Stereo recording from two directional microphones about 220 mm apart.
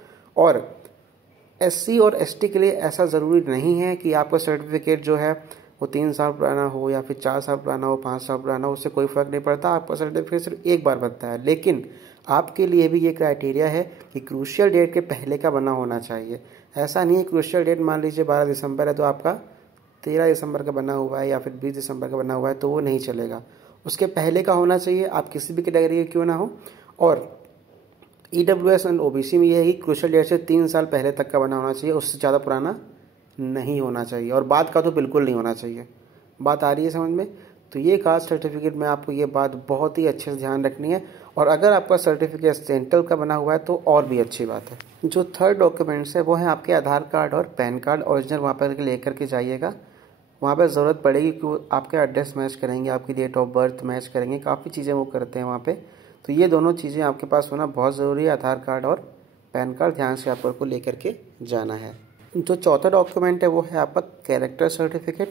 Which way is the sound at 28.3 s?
15° right (ahead or behind).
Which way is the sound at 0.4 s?
15° right (ahead or behind).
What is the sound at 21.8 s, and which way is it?
A man's voice, 15° right (ahead or behind).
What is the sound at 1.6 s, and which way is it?
Speech, 15° right (ahead or behind).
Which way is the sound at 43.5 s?
15° right (ahead or behind).